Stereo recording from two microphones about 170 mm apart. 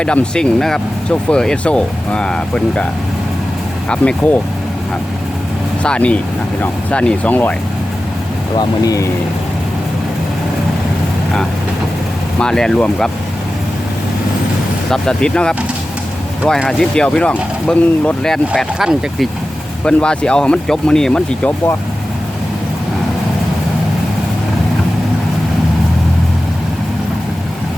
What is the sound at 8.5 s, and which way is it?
Speech, 20° left (ahead or behind).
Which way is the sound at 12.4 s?
5° left (ahead or behind).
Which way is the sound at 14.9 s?
5° left (ahead or behind).